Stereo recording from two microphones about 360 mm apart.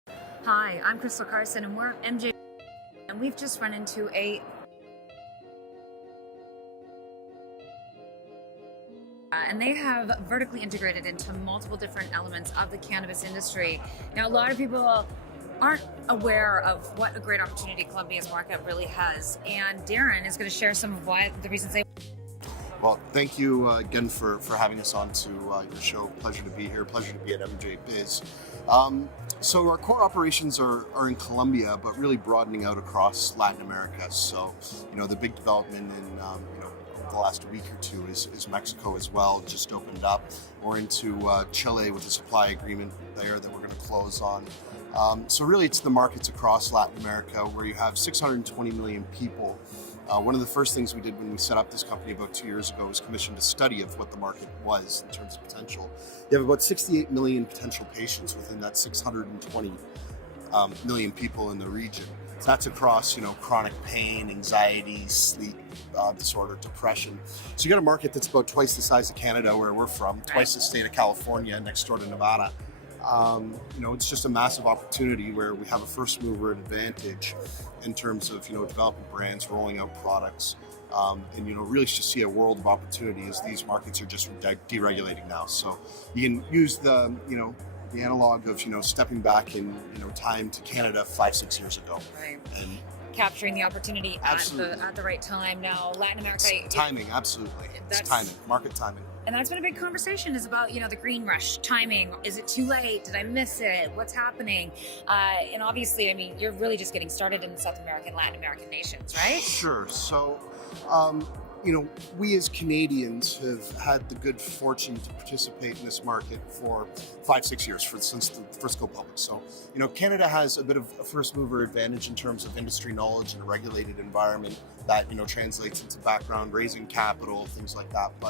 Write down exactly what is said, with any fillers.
Hi, I'm Crystal Carson, and we're M J, and we've just run into a Uh, and they have vertically integrated into multiple different elements of the cannabis industry. Now, a lot of people aren't aware of what a great opportunity Columbia's market really has, and Darren is going to share some of why the reasons they. Well, thank you uh, again for, for having us on to uh, your show. Pleasure to be here. Pleasure to be at M J Biz. Um, so our core operations are, are in Colombia, but really broadening out across Latin America. So, you know, the big development in, um, you know, the last week or two is, is Mexico as well, just opened up. We're into uh, Chile with a supply agreement there that we're going to close on. Um, so really it's the markets across Latin America where you have six hundred twenty million people. Uh, one of the first things we did when we set up this company about two years ago was commissioned a study of what the market was in terms of potential. You have about sixty-eight million potential patients within that six hundred twenty um, million people in the region. So that's across, you know, chronic pain, anxiety, sleep uh, disorder, depression. So you got a market that's about twice the size of Canada, where we're from, twice the state of California, next door to Nevada. Um, you know, it's just a massive opportunity where we have a first mover advantage in terms of, you know, developing brands, rolling out products, um, and, you know, really just see a world of opportunity as these markets are just de- deregulating now. So you can use the, you know, the analog of, you know, stepping back in, you know, time to Canada five, six years ago. Right. And capturing the opportunity at the, at the right time. Now, Latin America... It's timing, it, absolutely. It's timing, market timing. And that's been a big conversation, is about, you know, the green rush, timing. Is it too late? Did I miss it? What's happening? Uh, and obviously, I mean, you're really just getting started in the South American, Latin American nations, right? Sure. So, um, you know, we as Canadians have had the good fortune to participate in this market for five, six years for, since the first go public. So, you know, Canada has a bit of a first mover advantage in terms of industry knowledge and a regulated environment that, you know, translates into background, raising capital, things like that. But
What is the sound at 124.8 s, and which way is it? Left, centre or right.
A man's voice, left.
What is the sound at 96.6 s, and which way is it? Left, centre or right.
Speech, left.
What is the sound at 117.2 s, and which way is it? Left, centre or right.
Speech, left.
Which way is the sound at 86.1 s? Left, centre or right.
Left.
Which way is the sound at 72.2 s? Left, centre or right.
Left.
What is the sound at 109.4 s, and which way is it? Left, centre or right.
Speech, left.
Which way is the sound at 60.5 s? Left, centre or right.
Left.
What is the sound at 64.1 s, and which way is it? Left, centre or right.
Speech, left.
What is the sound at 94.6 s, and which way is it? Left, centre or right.
Speech, right.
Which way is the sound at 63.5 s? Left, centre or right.
Left.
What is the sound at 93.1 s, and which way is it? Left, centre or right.
Speech, right.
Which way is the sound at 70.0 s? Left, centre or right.
Left.